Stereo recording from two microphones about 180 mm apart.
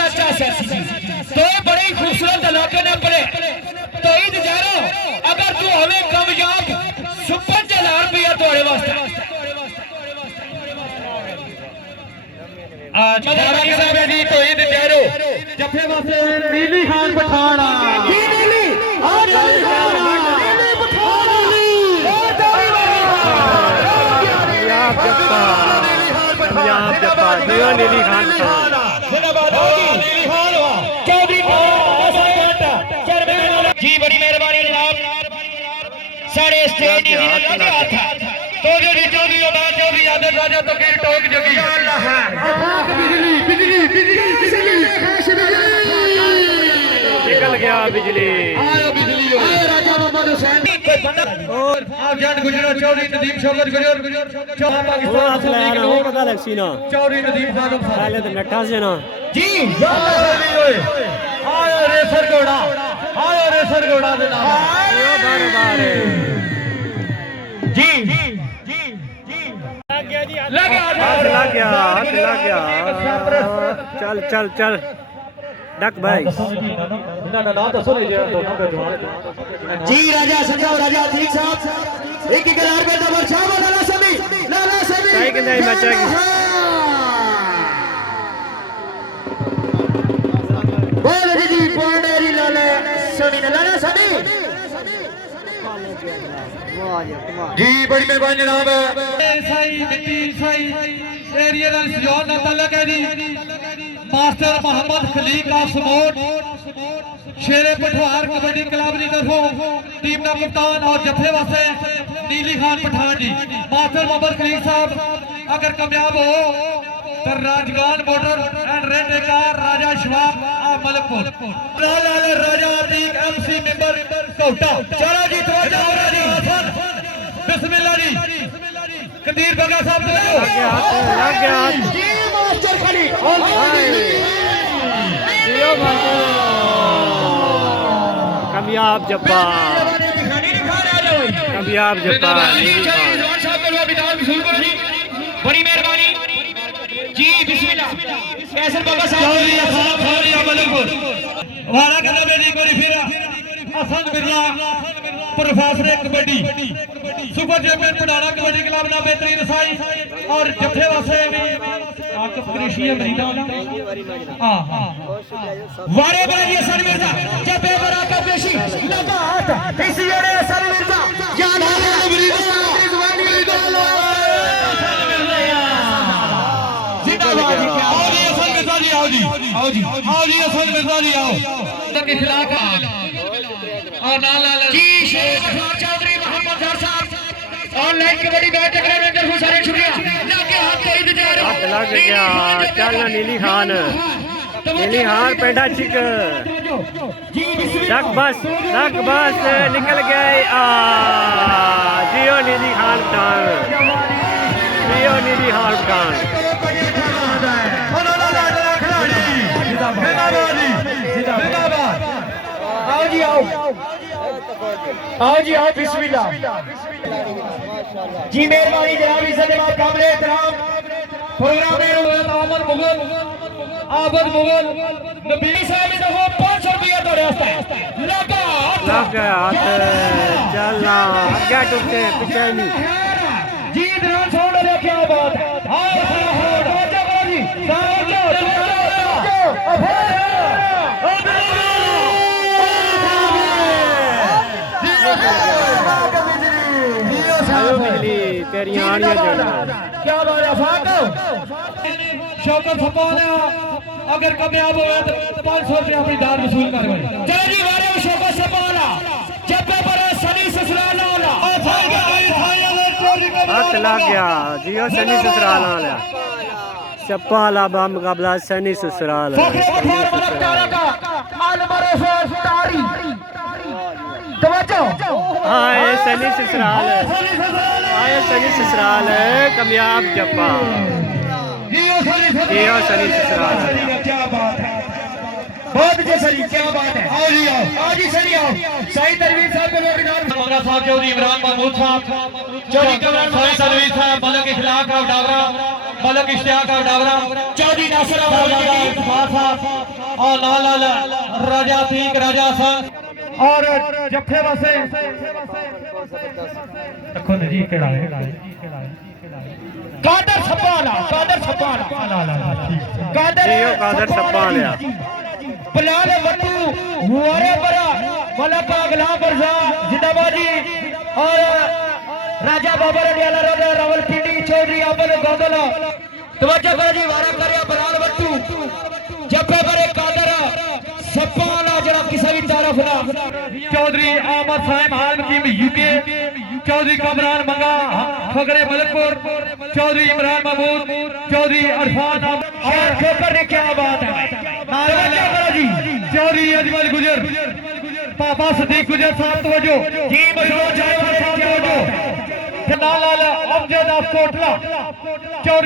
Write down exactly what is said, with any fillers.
तो बड़े ही खूबसूरत इलाके ने अपने तो ईद जा रहा अगर तू हमें कामयाब सुपन हजार रुपया थोड़े वास्ते आज बाकी साहब जी तो ईद जा रहा जफे वास्ते नीली खान पठाना नीली और नीली पठाना और पंजाब जप्पा जीवन नीली खान पठाना जिंदाबाद नीली खान हुआ चौधरी जी बड़ी मेहरबानी जनाब साढ़े स्टेज की लगा था तो जो चौधरी बात चौधरी आदत राजा तो की टोक जगी बिजली बिजली बिजली निकल गया बिजली आया बिजली आया राजा मोहम्मद हुसैन कोई बंदा और आप जान गुजरो चौधरी नदीम शौकत गुजर चौहान पाकिस्तान लीग नो पता लग सी ना चौधरी नदीम खान पहले तो नट्ठा से ना जी आया रेसर घोड़ा आया रेसर घोड़ा दे नाम यो बार बार जी लग गया जी लग गया लग गया लग गया चल चल चल डक भाई ना ना ना तो सुने जी जी राजा संजय राजा ठीक साहब एक एक हजार पे दबर शाबाश लाला समी लाला समी सही कि नहीं बचा की बोल जी पॉइंट एरी लाला समी लाला समी जी बड़ी मेहरबानी जनाब साई मिट्टी साई एरिया दा सहयोग दा ताल्लुक है जी मास्टर मोहम्मद खलीक का सपोर्ट शेरे पठवार कबड्डी क्लब की तरफों टीम का कप्तान और जत्थे वास्ते नीली खान पठान जी मास्टर मोहम्मद खलीक साहब अगर कामयाब हो तो राजगान motor and rent car Raja Shabab Malakpur Raja Atiq MC member Kota चलो जी तवज्जो राजी हसन बिस्मिल्लाह जी कदीर बगा साहब लग गया लग गया जी मास्टर खड़ी जियो कामयाब जब्बा कामयाब जब्बा बड़ी मेहरबानी जी बिस्मिल्लाह कैसर बाबा साहब चौधरी साहब चौधरी मलकपुर वाला कदम मेरी कोई फिर Hasan Birla professor kabaddi super champion पुराना कबड्डी क्लब ना बेहतरीन रसाई और जत्थे वास्ते भी आकफ कुरैशी मदीना हां हां वारे बाजी हसन मिर्जा जबे बराका पेशी लगा हाथ इसी ओरे हसन मिर्जा या नाला मरीदा जवानी डालो जिंदाबाद आओ जी हसन मिर्जा जी आओ जी आओ जी आओ जी हसन मिर्जा जी आओ के खिलाफ और नाला जी शेख चौधरी मोहम्मद साहब ऑनलाइन कबड्डी बैच टकरा में तरफ सारे शुक्रिया लाके हाथ तो इंतजार लग गया चल नीली खान नीली खान पेंडा चिक तक बस तक बस निकल गए जियो निधि खान खान जियो निधि खान खान आओ जी आओ आओ जी आओ बिस्मिल्लाह जी मेहरबानी जनाब इज्जत काबिल एहतराम प्रोग्राम आमद मुगल आबद मुगल नबी साहब देखो पाँच सौ रुपया तोड़े वास्ते लगा लगा हाथ चलना आगे टुकते पीछे नहीं जी दरान साउंड ले क्या बात है हां हां राजा जी राजा बिजली तेरी आड़ियां क्या बात है फाक शौकत फपाने अगर कामयाब हुए तो पाँच सौ रुपया अपनी दान वसूल कर गए चलो जी वारे शौकत फपाना जब पर सनी ससुराल वाला हाथ लग गया जियो सनी ससुराल वाला चप्पा वाला बा मुकाबला सनी ससुराल आए सनी ससुराल आए सनी ससुराल कामयाब जप्पा जियो सनी ससुराल क्या बात है बहुत अच्छे सनी क्या बात है आओ जी आओ आओ जी सनी आओ शाही तरवीर साहब के वेबीनार मौलाना साहब चौधरी इमरान महमूद साहब चौधरी कमरान शाही तरवीर साहब मलक इखलाक का डावरा मलक इश्तियाक का डावरा चौधरी नासिर साहब और लाल राजा ठीक राजा साहब और जफे वासे देखो जी केड़ा है कादर छपाला कादर छपाला कादर जियो कादर छपाला बलाल वट्टू हुआरे बरा मलक अगला बरसा जिंदाबादी और राजा बाबर अलियाला राजा रावलपिंडी चौधरी अबल गोदल तवज्जो करो जी वारा करया बलाल वट्टू जफे बरे कादर छपाला जरा किसी भी तरफ ना चौधरी अहमद साहिब हाल की यूके चौधरी कमरान मंगा खगड़े मलकपुर चौधरी इमरान महमूद चौधरी अरफान और ठोकर ने क्या बात है जी चौधरी अजमल गुजर पापा सदीक गुजर साहब तवज्जो जी मशहूर जायवाल साहब तवज्जो लाल अमजद ऑफ कोटला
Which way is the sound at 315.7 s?
40° left (ahead or behind).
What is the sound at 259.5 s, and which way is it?
Music, 35° left (ahead or behind).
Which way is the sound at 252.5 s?
35° left (ahead or behind).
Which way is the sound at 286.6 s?
40° right (ahead or behind).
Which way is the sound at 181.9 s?
60° left (ahead or behind).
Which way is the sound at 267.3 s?
15° left (ahead or behind).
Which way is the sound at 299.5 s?
5° right (ahead or behind).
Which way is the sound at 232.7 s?
45° left (ahead or behind).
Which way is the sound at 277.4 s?
15° right (ahead or behind).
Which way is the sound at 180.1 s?
30° right (ahead or behind).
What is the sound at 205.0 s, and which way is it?
Speech, 5° left (ahead or behind).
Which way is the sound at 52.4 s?
70° left (ahead or behind).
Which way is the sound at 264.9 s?
50° left (ahead or behind).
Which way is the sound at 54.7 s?
50° left (ahead or behind).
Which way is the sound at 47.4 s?
25° right (ahead or behind).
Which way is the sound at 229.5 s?
35° left (ahead or behind).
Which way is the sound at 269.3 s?
45° left (ahead or behind).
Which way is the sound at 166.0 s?
40° left (ahead or behind).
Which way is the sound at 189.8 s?
55° left (ahead or behind).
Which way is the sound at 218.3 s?
40° right (ahead or behind).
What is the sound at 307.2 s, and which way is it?
A man's voice, 40° left (ahead or behind).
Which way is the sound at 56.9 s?
90° left.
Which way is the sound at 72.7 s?
35° left (ahead or behind).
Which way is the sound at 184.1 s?
55° left (ahead or behind).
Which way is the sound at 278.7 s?
20° right (ahead or behind).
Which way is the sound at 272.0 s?
10° left (ahead or behind).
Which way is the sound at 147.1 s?
30° right (ahead or behind).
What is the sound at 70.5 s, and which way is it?
Speech, 35° left (ahead or behind).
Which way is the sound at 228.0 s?
30° left (ahead or behind).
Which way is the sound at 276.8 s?
25° right (ahead or behind).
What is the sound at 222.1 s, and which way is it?
A man's voice, 30° left (ahead or behind).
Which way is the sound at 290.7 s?
50° right (ahead or behind).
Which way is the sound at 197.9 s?
10° left (ahead or behind).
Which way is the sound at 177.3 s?
30° right (ahead or behind).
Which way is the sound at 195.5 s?
15° left (ahead or behind).